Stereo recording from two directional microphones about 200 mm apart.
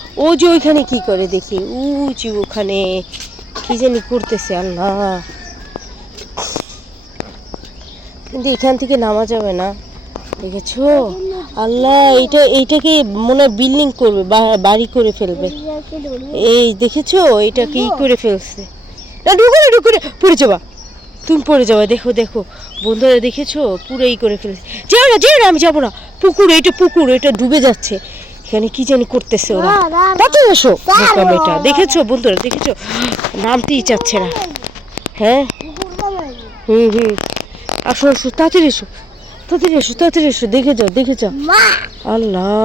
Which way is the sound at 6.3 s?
15° right (ahead or behind).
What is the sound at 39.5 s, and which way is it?
Speech, 30° right (ahead or behind).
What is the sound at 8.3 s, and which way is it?
Speech, 15° right (ahead or behind).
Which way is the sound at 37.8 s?
15° right (ahead or behind).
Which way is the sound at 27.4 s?
20° right (ahead or behind).